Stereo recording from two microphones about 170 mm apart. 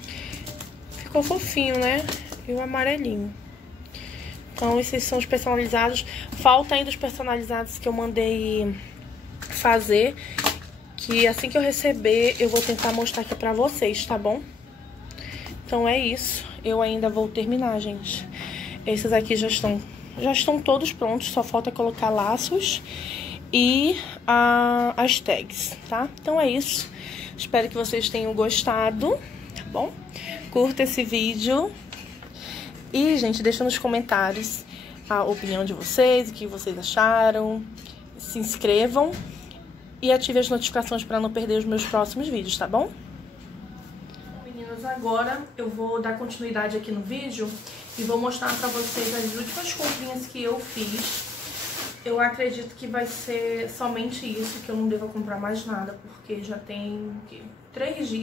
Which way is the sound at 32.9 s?
Centre (ahead or behind).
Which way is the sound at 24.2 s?
5° left (ahead or behind).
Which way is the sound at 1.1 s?
5° left (ahead or behind).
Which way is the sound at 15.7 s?
5° left (ahead or behind).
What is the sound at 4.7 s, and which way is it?
A woman's voice, 5° left (ahead or behind).